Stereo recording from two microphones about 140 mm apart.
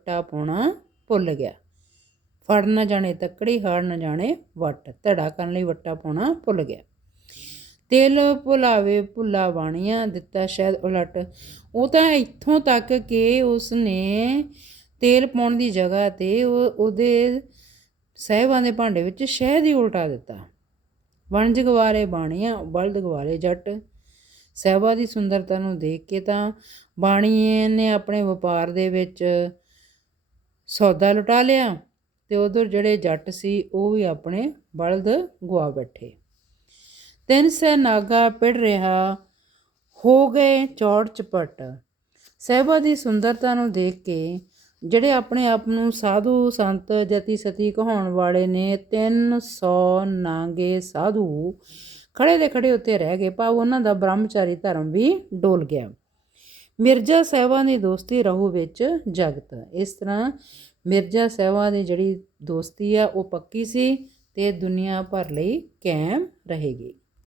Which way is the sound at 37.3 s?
45° right (ahead or behind).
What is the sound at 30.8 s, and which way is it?
Speech, 55° right (ahead or behind).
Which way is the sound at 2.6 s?
45° right (ahead or behind).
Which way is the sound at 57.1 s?
35° right (ahead or behind).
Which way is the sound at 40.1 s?
60° right (ahead or behind).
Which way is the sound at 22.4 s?
50° right (ahead or behind).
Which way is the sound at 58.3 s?
25° right (ahead or behind).